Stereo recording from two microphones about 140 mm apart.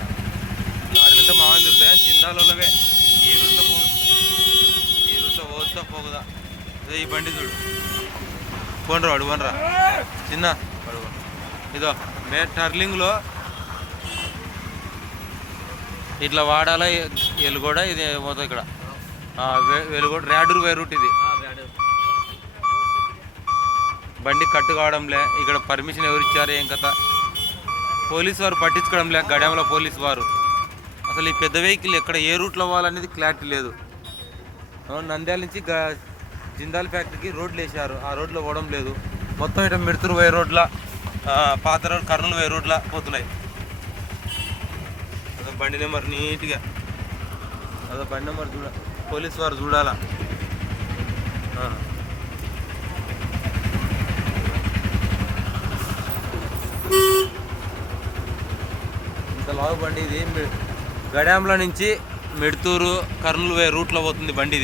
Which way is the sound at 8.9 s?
20° right (ahead or behind).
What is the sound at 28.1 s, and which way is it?
Speech, 10° right (ahead or behind).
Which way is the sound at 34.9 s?
30° right (ahead or behind).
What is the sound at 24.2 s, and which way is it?
Speech, 5° right (ahead or behind).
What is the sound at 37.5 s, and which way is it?
Speech, 10° right (ahead or behind).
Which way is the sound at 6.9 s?
5° left (ahead or behind).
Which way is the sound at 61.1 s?
10° right (ahead or behind).